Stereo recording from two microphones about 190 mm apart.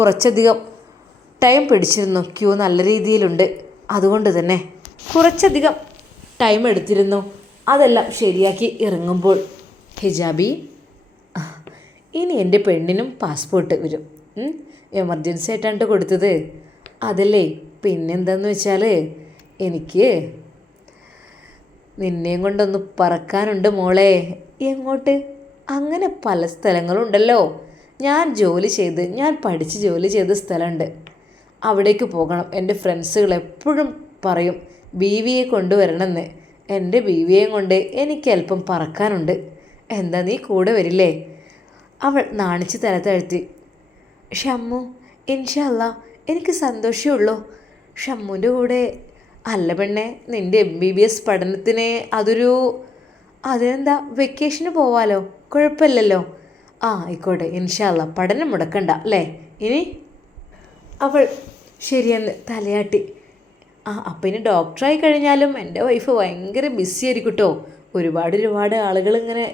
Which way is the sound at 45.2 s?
20° right (ahead or behind).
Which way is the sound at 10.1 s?
15° left (ahead or behind).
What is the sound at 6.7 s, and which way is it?
Speech, 25° right (ahead or behind).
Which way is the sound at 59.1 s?
20° right (ahead or behind).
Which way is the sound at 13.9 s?
15° right (ahead or behind).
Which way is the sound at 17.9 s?
10° right (ahead or behind).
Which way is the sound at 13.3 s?
25° right (ahead or behind).